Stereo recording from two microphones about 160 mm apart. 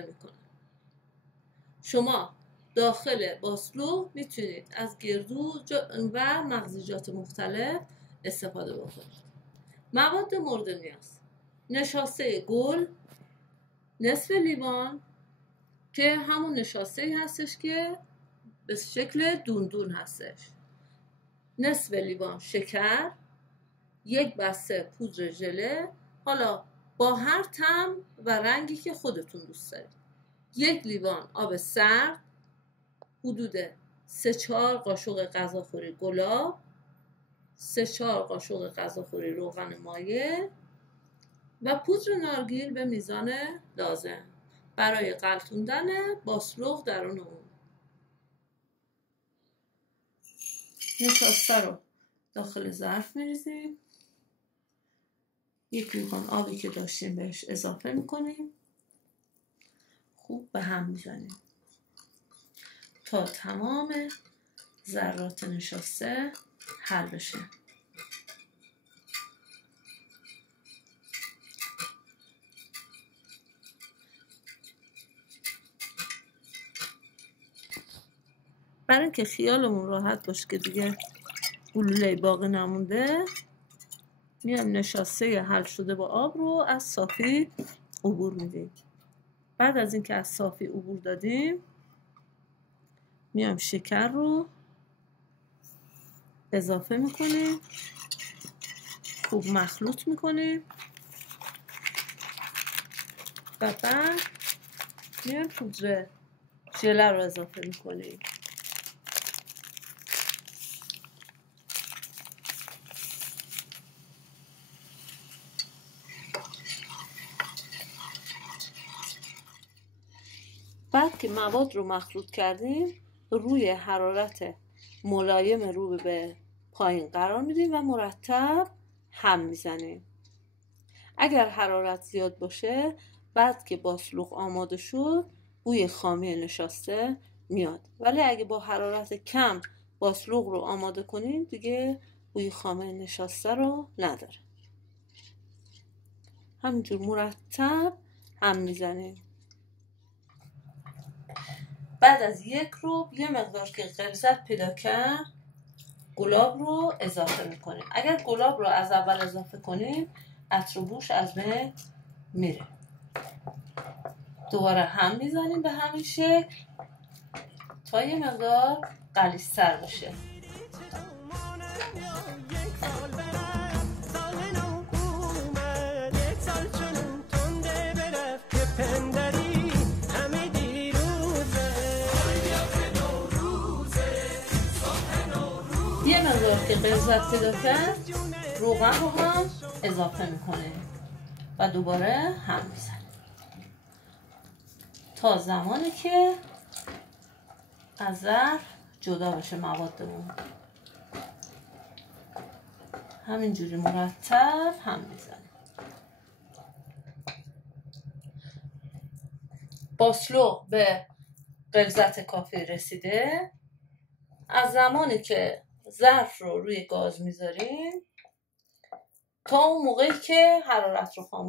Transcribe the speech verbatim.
میکنه. شما داخل باسلو میتونید از گردو و مغزیجات مختلف استفاده بکنید. مواد مورد نیاز: نشاسته گل، نصف لیوان که همون نشاسته هستش که به شکل دوندون هستش، نصف لیوان شکر، یک بسته پودر ژله، حالا با هر طعم و رنگی که خودتون دوست دارید، یک لیوان آب سرد، حدود سه چهار قاشق غذاخوری گلاب، سه چهار قاشق غذاخوری روغن مایع و پودر نارگیل به میزان لازم برای غلتوندن باسلوق درون اون. نشاسته رو داخل ظرف میریزیم، یک لیوان آبی که داشتیم بهش اضافه میکنیم، خوب به هم میزنیم تا تمام ذرات نشاسته حل بشه. برای اینکه خیالمون راحت باشه که دیگه گلوله باقی نمونده، میام نشاسته حل شده با آب رو از صافی عبور میدیم. بعد از اینکه از صافی عبور دادیم، میام شکر رو اضافه میکنیم، خوب مخلوط میکنیم و بعد میام پودر ژله رو اضافه میکنیم. بعد که مواد رو مخلوط کردیم، روی حرارت ملایم رو به پایین قرار میدیم و مرتب هم میزنیم. اگر حرارت زیاد باشه، بعد که باسلوق آماده شد بوی خامی نشاسته میاد، ولی اگه با حرارت کم باسلوق رو آماده کنیم دیگه بوی خامی نشاسته رو نداره. همینجور مرتب هم میزنیم. بعد از یک روب یه مقدار که غلظت پیدا کرد، گلاب رو اضافه میکنیم. اگر گلاب رو از اول اضافه کنیم، عطر و بوش از بین میره. دوباره هم میزنیم به همین شکل تا یه مقدار غلیظ‌تر بشه. یه مقدار که غلظت پیدا کرد، روغن رو هم اضافه میکنیم و دوباره هم میزنیم تا زمانی که از ظرف جدا بشه موادمون. همینجوری مرتب هم میزنیم. باسلوق به غلظت کافی رسیده. از زمانی که ظرف رو روی گاز میذاریم تا اون موقعی که حرارت رو خاموش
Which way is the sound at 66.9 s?
90° left.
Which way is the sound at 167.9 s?
70° left (ahead or behind).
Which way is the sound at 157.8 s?
70° left (ahead or behind).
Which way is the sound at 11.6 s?
80° left.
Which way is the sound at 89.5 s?
90° left.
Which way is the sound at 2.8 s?
90° left.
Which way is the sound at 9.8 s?
75° left (ahead or behind).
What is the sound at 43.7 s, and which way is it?
Speech, 90° left.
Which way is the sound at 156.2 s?
70° left (ahead or behind).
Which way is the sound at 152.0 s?
75° left (ahead or behind).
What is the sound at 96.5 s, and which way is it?
A woman's voice, 90° left.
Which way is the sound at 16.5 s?
80° left.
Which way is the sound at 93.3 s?
90° left.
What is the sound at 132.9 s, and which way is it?
Speech, 60° left (ahead or behind).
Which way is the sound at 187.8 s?
Centre (ahead or behind).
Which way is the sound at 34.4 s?
90° left.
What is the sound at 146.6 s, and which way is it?
A woman's voice, 65° left (ahead or behind).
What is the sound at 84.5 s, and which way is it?
Speech, 90° left.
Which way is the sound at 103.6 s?
70° left (ahead or behind).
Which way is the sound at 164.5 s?
70° left (ahead or behind).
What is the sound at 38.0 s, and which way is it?
Speech, 85° left.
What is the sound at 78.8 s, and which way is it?
Speech, 90° left.